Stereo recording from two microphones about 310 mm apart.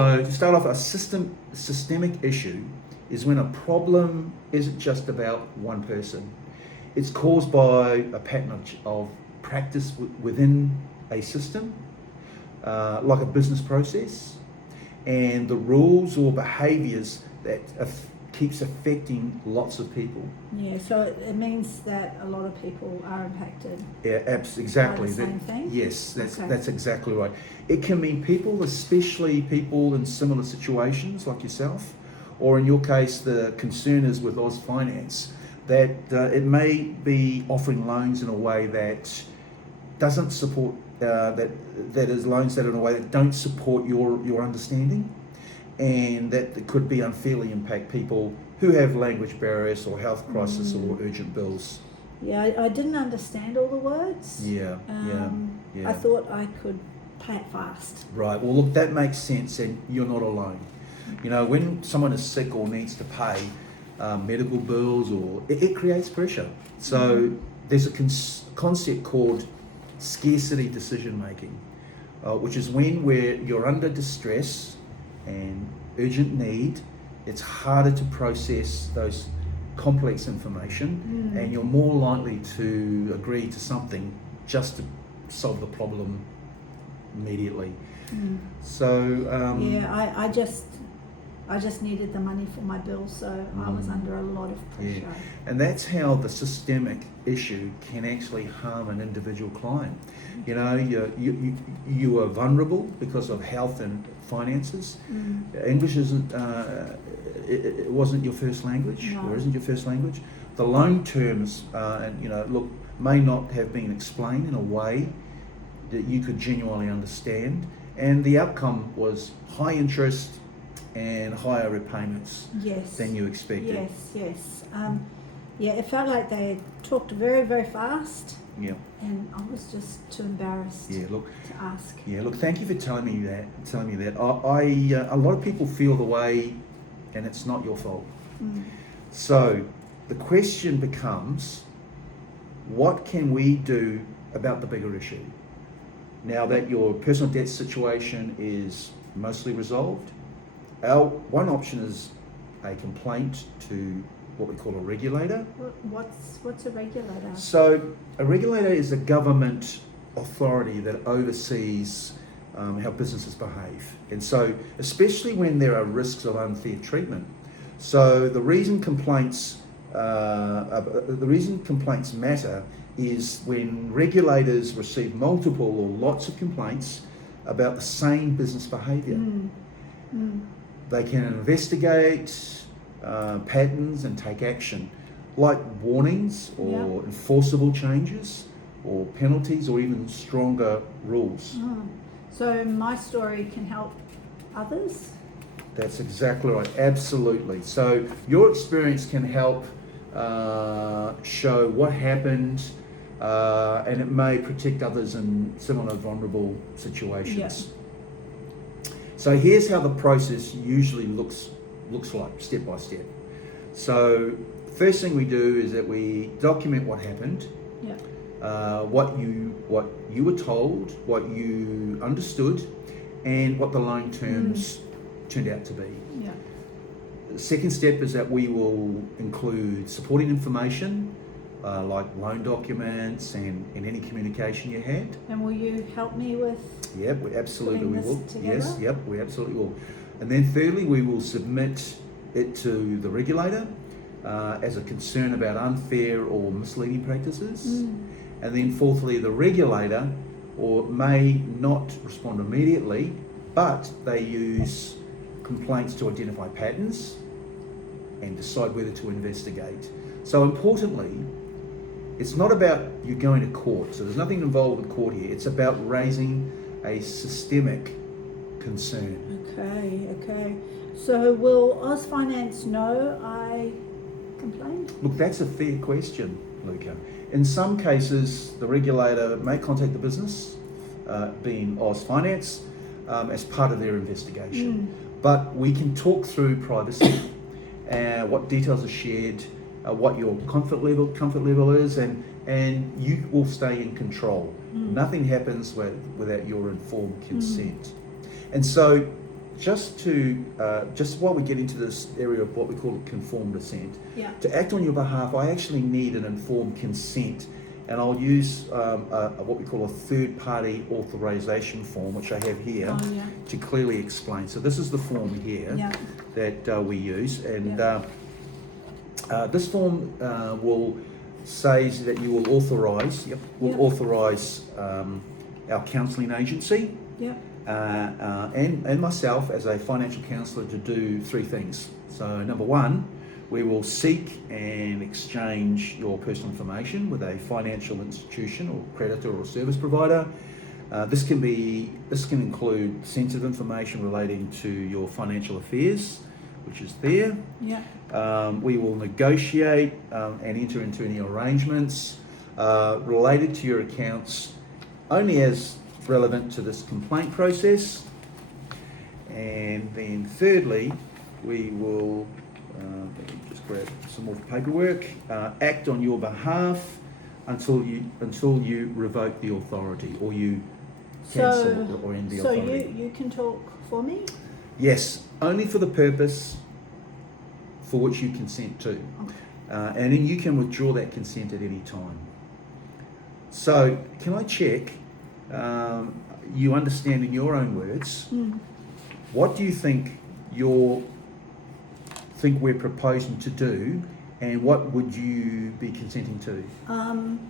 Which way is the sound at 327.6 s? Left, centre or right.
Centre.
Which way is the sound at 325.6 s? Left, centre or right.
Centre.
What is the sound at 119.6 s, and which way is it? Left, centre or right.
A man's voice, centre.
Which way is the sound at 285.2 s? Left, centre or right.
Centre.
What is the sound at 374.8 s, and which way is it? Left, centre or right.
Speech, centre.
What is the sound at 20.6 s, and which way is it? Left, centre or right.
A woman's voice, centre.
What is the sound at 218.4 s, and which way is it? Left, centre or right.
Speech, centre.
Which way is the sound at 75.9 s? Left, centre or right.
Centre.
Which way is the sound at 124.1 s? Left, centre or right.
Centre.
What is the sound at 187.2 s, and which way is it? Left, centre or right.
A man's voice, centre.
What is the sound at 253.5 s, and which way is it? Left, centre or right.
Speech, centre.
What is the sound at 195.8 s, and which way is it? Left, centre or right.
A man's voice, centre.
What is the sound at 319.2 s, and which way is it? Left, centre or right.
Speech, centre.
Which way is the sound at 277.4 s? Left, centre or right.
Centre.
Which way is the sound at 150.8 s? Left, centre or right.
Centre.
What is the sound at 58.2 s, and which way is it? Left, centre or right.
Speech, centre.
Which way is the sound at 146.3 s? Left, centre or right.
Centre.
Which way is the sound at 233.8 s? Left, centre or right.
Centre.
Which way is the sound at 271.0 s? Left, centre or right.
Centre.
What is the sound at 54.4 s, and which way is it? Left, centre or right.
Speech, centre.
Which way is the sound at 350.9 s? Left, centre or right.
Centre.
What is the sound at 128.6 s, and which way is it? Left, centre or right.
A man's voice, centre.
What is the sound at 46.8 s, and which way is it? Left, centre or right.
Speech, centre.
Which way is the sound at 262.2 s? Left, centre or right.
Centre.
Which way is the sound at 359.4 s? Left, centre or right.
Centre.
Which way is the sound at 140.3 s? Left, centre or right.
Centre.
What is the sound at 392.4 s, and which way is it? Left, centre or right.
Speech, centre.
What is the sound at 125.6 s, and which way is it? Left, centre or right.
A woman's voice, centre.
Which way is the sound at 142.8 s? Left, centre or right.
Centre.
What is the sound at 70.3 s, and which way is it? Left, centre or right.
A man's voice, centre.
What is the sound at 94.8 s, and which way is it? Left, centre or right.
Speech, centre.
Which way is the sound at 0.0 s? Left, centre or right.
Centre.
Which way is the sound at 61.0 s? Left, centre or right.
Centre.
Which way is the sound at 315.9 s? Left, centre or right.
Centre.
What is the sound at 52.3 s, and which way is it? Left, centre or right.
A woman's voice, centre.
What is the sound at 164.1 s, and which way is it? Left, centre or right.
Speech, centre.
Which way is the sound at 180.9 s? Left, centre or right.
Centre.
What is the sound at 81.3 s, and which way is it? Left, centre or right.
A man's voice, centre.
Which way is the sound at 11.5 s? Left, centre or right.
Centre.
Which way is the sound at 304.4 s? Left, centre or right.
Centre.